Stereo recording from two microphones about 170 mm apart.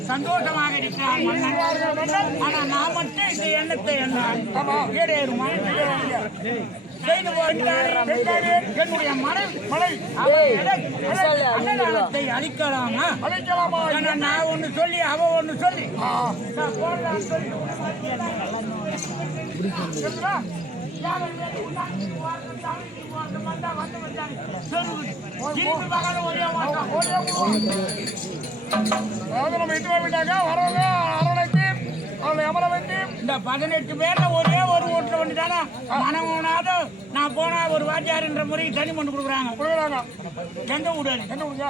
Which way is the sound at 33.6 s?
10° left (ahead or behind).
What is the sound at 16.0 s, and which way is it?
Speech, centre (ahead or behind).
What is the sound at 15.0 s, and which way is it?
Speech, 15° left (ahead or behind).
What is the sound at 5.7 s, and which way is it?
Speech, 40° right (ahead or behind).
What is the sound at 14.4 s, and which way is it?
A man's voice, 20° right (ahead or behind).